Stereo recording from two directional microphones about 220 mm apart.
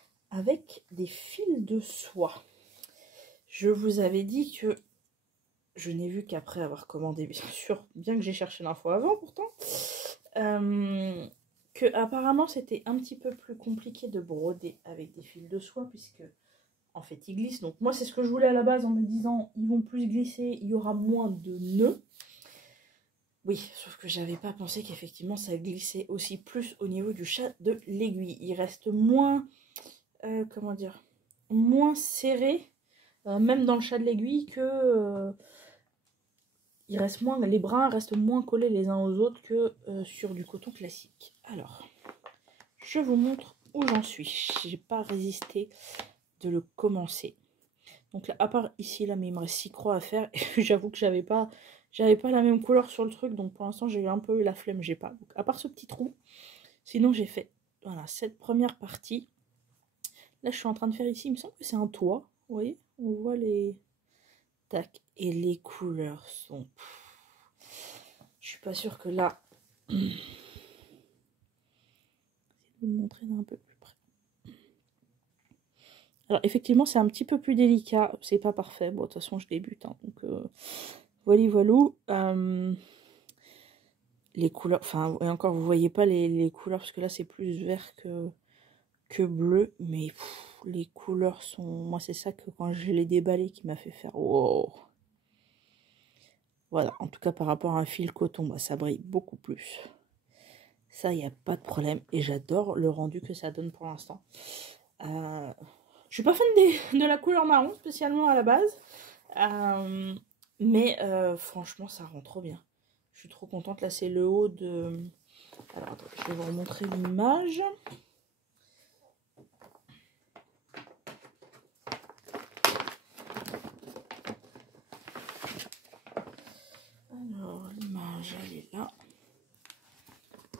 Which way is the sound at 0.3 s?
25° right (ahead or behind).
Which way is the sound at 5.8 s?
40° right (ahead or behind).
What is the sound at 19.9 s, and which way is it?
Speech, 30° right (ahead or behind).